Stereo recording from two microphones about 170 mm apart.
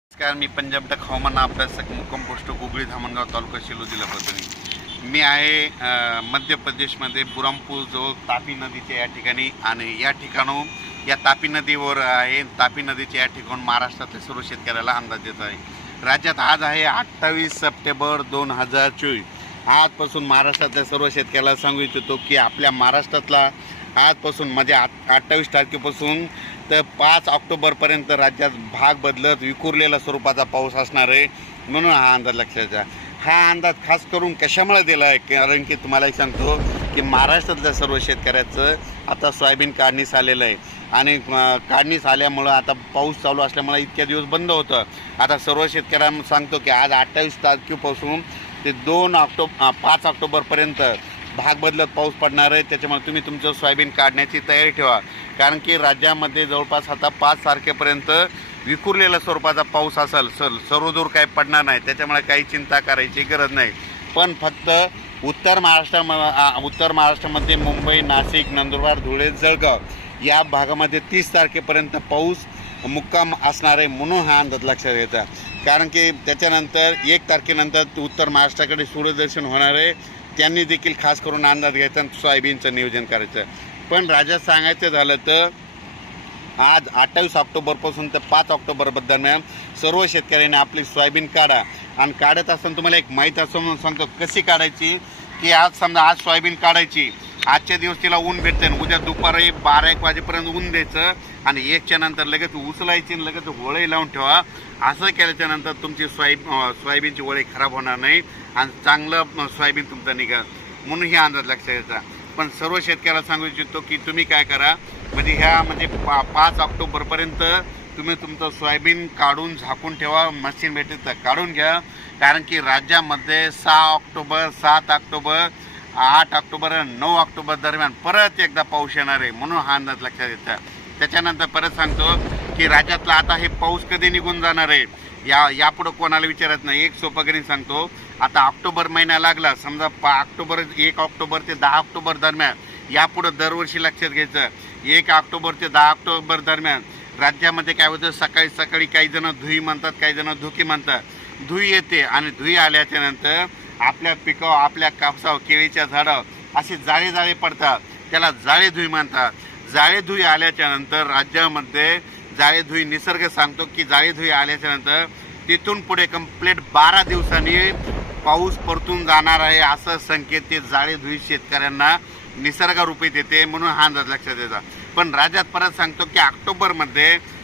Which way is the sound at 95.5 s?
5° left (ahead or behind).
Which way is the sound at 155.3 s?
10° right (ahead or behind).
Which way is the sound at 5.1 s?
5° right (ahead or behind).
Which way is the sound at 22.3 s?
45° left (ahead or behind).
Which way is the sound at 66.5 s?
30° left (ahead or behind).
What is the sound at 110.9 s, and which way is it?
Speech, 10° right (ahead or behind).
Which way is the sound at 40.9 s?
40° left (ahead or behind).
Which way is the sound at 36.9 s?
25° left (ahead or behind).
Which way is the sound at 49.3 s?
30° left (ahead or behind).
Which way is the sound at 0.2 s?
10° right (ahead or behind).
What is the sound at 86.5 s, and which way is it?
Speech, 40° left (ahead or behind).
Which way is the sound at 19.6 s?
45° left (ahead or behind).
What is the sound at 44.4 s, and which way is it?
Speech, 30° left (ahead or behind).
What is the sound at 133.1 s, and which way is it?
Speech, 10° right (ahead or behind).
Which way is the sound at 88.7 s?
35° left (ahead or behind).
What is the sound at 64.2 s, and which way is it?
Speech, 30° left (ahead or behind).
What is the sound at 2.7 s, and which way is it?
Speech, 5° right (ahead or behind).